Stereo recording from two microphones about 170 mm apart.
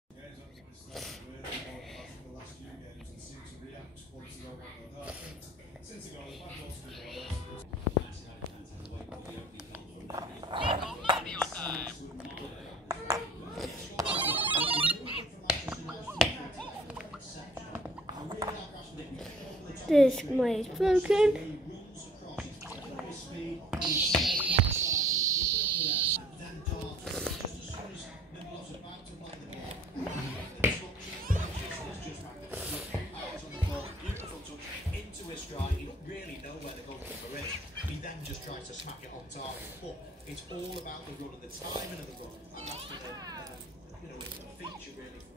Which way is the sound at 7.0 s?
Centre (ahead or behind).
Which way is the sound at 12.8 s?
20° right (ahead or behind).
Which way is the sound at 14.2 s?
10° right (ahead or behind).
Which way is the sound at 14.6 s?
35° right (ahead or behind).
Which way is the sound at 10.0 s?
25° right (ahead or behind).